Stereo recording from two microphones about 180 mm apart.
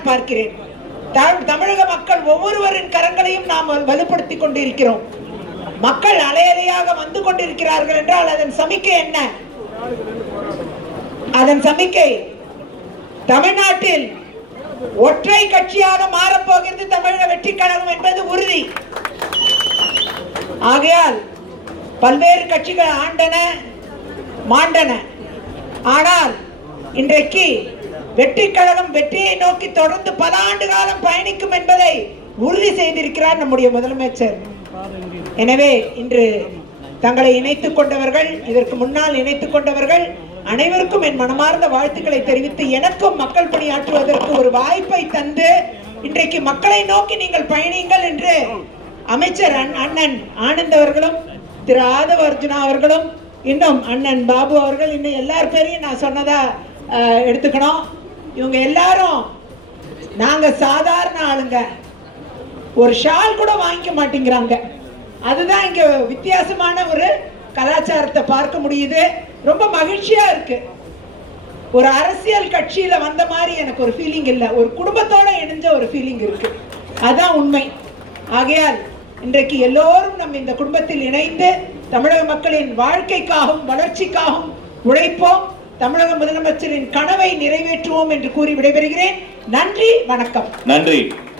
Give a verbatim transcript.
பார்க்கிறேன். தமிழக மக்கள் ஒவ்வொருவரின் கரங்களையும் நாம் வலுப்படுத்திக் கொண்டிருக்கிறோம். மக்கள் அலையலையாக வந்து கொண்டிருக்கிறார்கள் என்றால் அதன் சமிக்கை என்ன? அதன் சமிக்கை தமிழ்நாட்டில் ஒற்றை கட்சியாக மாறப்போகிறது தமிழக வெற்றி கழகம் என்பது உறுதி. ஆகையால் பல்வேறு கட்சிகள் ஆண்டன மாண்டன. ஆனால் இன்றைக்கு வெற்றி கழகம் வெற்றியை நோக்கி தொடர்ந்து பல ஆண்டு காலம் பயணிக்கும் என்பதை உறுதி செய்திருக்கிறார் நம்முடைய முதலமைச்சர். எனவே இன்று தங்களை இணைத்துக் கொண்டவர்கள், இதற்கு முன்னால் இணைத்துக் கொண்டவர்கள் அனைவருக்கும் என் மனமார்ந்த வாழ்த்துக்களை தெரிவித்து, எனக்கும் மக்கள் பணியாற்றுவதற்கு ஒரு வாய்ப்பை தந்து இன்றைக்கு மக்களை நோக்கி நீங்கள் பயணிங்கள் என்று அமைச்சர் அண்ணன் ஆனந்த் அவர்களும் திரு ஆதவ அர்ஜுனா அவர்களும் இன்னும் அண்ணன் பாபு அவர்கள் இன்னும் எல்லார் பேரையும் நான் சொன்னதா எடுத்துக்கணும். இவங்க எல்லாரும் நாங்க சாதாரண ஆளுங்க, ஒரு ஷால் கூட வாங்கிக்க மாட்டேங்கிறாங்க. அதுதான் இங்க வித்தியாசமான ஒரு கலாச்சாரத்தை பார்க்க முடியுது. ரொம்ப மகிழ்ச்சியா இருக்கு. ஒரு அரசியல் கட்சியில வந்த மாதிரி எனக்கு ஒரு ஃபீலிங் இல்லை, ஒரு குடும்பத்தோட இணைஞ்ச ஒரு ஃபீலிங் இருக்கு. அதான் உண்மை. ஆகையால் இன்றைக்கு எல்லோரும் நம் இந்த குடும்பத்தில் இணைந்து தமிழக மக்களின் வாழ்க்கைக்காகவும் வளர்ச்சிக்காகவும் உழைப்போம், தமிழக முதலமைச்சரின் கனவை நிறைவேற்றுவோம் என்று கூறி விடைபெறுகிறேன். நன்றி, வணக்கம். நன்றி.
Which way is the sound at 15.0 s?
35° right (ahead or behind).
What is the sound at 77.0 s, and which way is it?
A woman's voice, 40° right (ahead or behind).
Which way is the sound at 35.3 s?
35° right (ahead or behind).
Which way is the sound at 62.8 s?
40° right (ahead or behind).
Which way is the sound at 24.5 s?
35° right (ahead or behind).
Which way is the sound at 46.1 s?
35° right (ahead or behind).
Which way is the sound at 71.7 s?
35° right (ahead or behind).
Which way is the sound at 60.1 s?
40° right (ahead or behind).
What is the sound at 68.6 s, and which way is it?
A woman's voice, 40° right (ahead or behind).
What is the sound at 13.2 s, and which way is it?
A woman's voice, 35° right (ahead or behind).